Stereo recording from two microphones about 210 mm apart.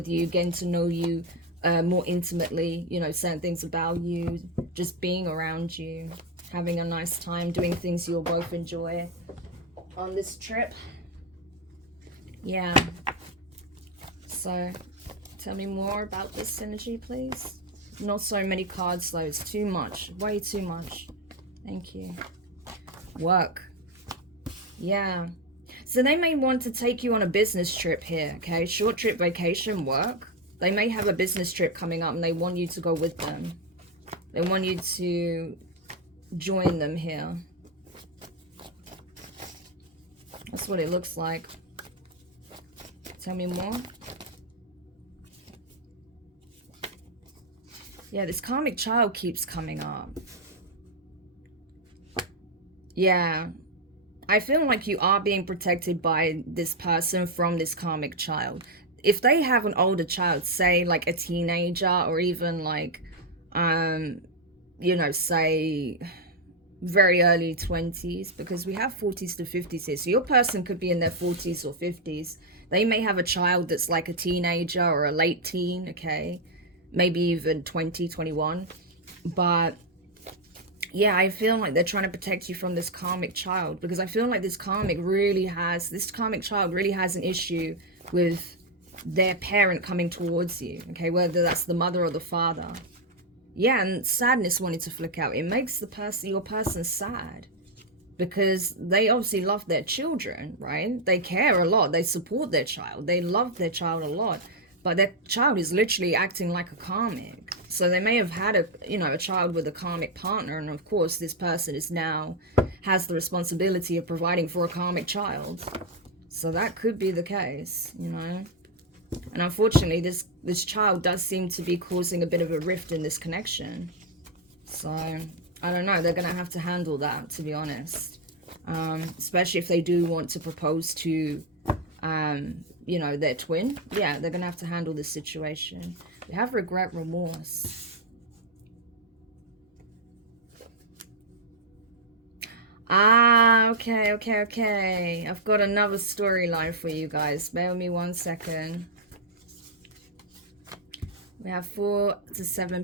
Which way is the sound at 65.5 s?
45° right (ahead or behind).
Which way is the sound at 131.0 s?
45° right (ahead or behind).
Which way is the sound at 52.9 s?
45° right (ahead or behind).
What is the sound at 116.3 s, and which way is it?
Speech, 50° right (ahead or behind).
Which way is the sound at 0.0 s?
45° right (ahead or behind).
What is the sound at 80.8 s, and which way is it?
Speech, 50° right (ahead or behind).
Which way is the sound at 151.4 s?
50° right (ahead or behind).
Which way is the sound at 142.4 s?
50° right (ahead or behind).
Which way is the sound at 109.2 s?
50° right (ahead or behind).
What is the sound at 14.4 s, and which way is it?
Speech, 45° right (ahead or behind).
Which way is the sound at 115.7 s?
40° right (ahead or behind).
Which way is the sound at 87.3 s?
50° right (ahead or behind).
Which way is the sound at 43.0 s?
40° right (ahead or behind).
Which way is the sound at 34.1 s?
30° right (ahead or behind).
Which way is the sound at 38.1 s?
25° right (ahead or behind).